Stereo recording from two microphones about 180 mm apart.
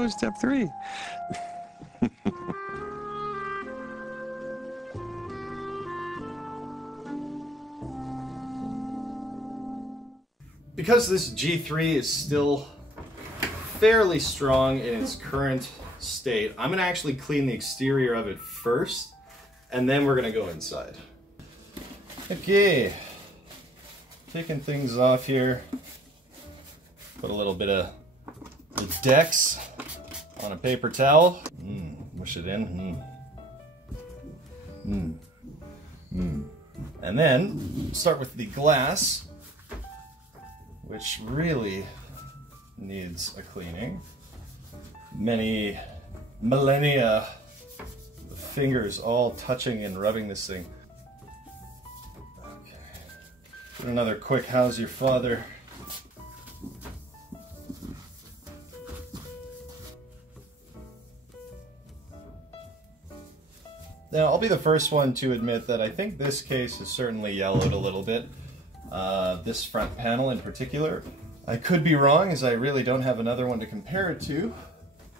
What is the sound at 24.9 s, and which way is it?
Speech, 40° right (ahead or behind).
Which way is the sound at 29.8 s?
5° right (ahead or behind).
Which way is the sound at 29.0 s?
45° right (ahead or behind).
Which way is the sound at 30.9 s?
50° right (ahead or behind).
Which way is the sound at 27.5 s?
45° right (ahead or behind).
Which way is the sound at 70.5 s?
40° right (ahead or behind).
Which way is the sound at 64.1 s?
45° right (ahead or behind).